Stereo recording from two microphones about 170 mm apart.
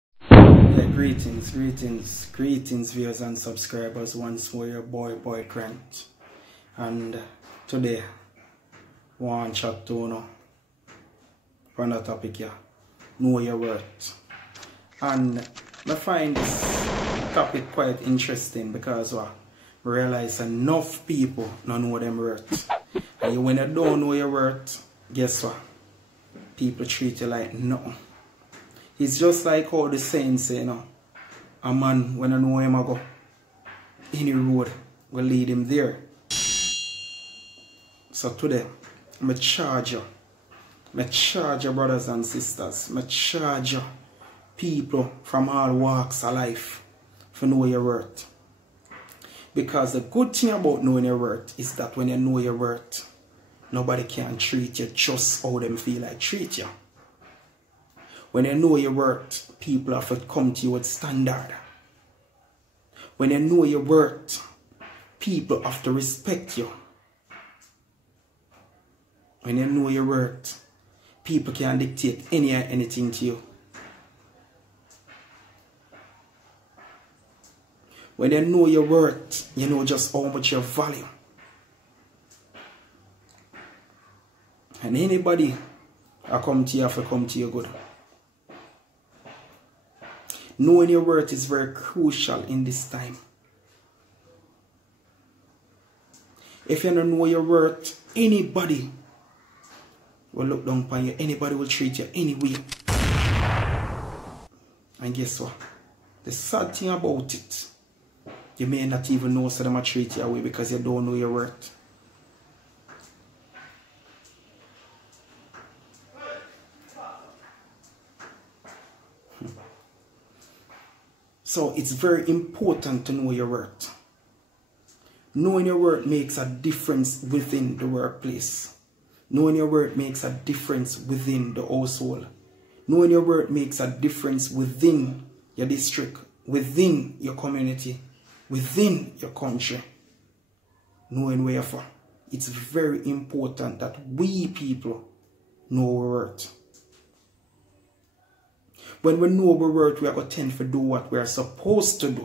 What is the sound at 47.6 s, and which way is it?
Speech, 35° right (ahead or behind).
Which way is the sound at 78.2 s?
35° right (ahead or behind).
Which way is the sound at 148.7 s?
35° right (ahead or behind).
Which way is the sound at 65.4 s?
35° right (ahead or behind).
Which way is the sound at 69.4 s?
35° right (ahead or behind).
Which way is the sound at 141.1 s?
35° right (ahead or behind).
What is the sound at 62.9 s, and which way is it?
Speech, 35° right (ahead or behind).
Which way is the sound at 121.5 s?
35° right (ahead or behind).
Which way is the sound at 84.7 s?
35° right (ahead or behind).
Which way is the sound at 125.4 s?
30° right (ahead or behind).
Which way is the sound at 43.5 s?
35° right (ahead or behind).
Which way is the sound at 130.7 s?
35° right (ahead or behind).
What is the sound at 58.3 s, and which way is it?
Speech, 35° right (ahead or behind).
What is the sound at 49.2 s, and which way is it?
Speech, 35° right (ahead or behind).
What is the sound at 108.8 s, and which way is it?
Speech, 35° right (ahead or behind).